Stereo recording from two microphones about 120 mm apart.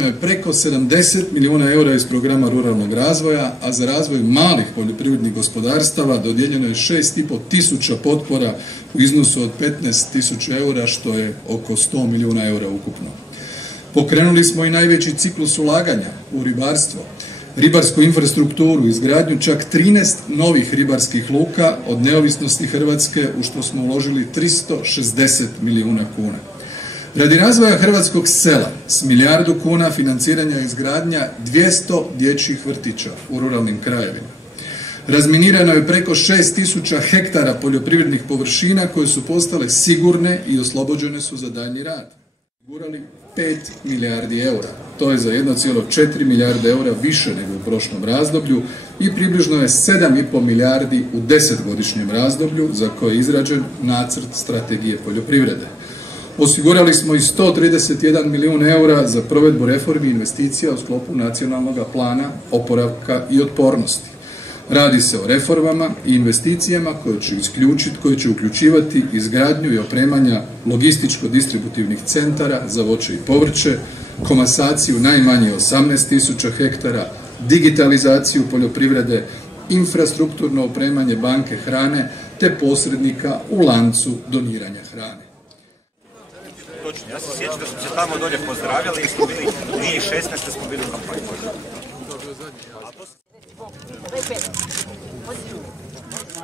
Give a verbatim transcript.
Preko sedamdeset milijuna eura iz programa ruralnog razvoja, a za razvoj malih poljoprivrednih gospodarstava dodijeljeno je šest i pol tisuća potpora u iznosu od petnaest tisuća eura, što je oko sto milijuna eura ukupno. Pokrenuli smo i najveći ciklus ulaganja u ribarstvo, ribarsku infrastrukturu, izgradnju čak trinaest novih ribarskih luka od neovisnosti Hrvatske, u što smo uložili tristo šezdeset milijuna kuna. Radi razvoja hrvatskog sela s milijardu kuna financiranja izgradnja dvjesto dječjih vrtića u ruralnim krajevima. Razminirano je preko šest tisuća hektara poljoprivrednih površina koje su postale sigurne i oslobođene su za daljnji rad. Gurali pet milijardi eura. To je za jedan zarez četiri milijarde eura više nego u prošlom razdoblju i približno je sedam i pol milijardi u desetgodišnjem razdoblju za koje je izrađen nacrt strategije poljoprivrede. Osigurali smo i sto trideset jedan milijun eura za provedbu reformi i investicija u sklopu nacionalnog plana oporavka i otpornosti. Radi se o reformama i investicijama koje će isključiti, koje će uključivati izgradnju i opremanja logističko-distributivnih centara za voće i povrće, komasaciju najmanje osamnaest tisuća hektara, digitalizaciju poljoprivrede, infrastrukturno opremanje banke hrane te posrednika u lancu doniranja hrane. Ja se sjećam da smo se tamo dolje pozdravljali i smo bili dvije tisuće šesnaeste smo bili u kampanji.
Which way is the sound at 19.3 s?
30° left (ahead or behind).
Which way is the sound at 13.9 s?
30° left (ahead or behind).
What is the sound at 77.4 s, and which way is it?
A man's voice, 25° left (ahead or behind).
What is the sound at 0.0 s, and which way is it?
A man's voice, 30° left (ahead or behind).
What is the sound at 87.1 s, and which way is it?
A man's voice, 10° left (ahead or behind).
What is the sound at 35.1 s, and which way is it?
Speech, 30° left (ahead or behind).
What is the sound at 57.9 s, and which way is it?
A man's voice, 25° left (ahead or behind).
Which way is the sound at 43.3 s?
25° left (ahead or behind).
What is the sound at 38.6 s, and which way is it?
Speech, 25° left (ahead or behind).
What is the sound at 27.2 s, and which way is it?
Speech, 25° left (ahead or behind).